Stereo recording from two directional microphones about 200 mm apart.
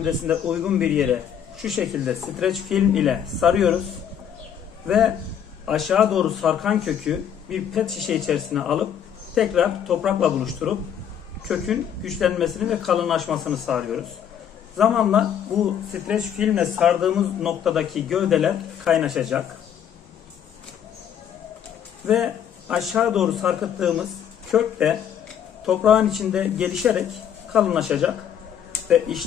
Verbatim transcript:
Öncesinde uygun bir yere şu şekilde streç film ile sarıyoruz ve aşağı doğru sarkan kökü bir pet şişe içerisine alıp tekrar toprakla buluşturup kökün güçlenmesini ve kalınlaşmasını sağlıyoruz. Zamanla bu streç filmle sardığımız noktadaki gövdeler kaynaşacak ve aşağı doğru sarkıttığımız kök de toprağın içinde gelişerek kalınlaşacak ve işte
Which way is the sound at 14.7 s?
Centre (ahead or behind).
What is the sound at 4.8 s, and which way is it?
A man's voice, 5° right (ahead or behind).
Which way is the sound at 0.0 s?
5° right (ahead or behind).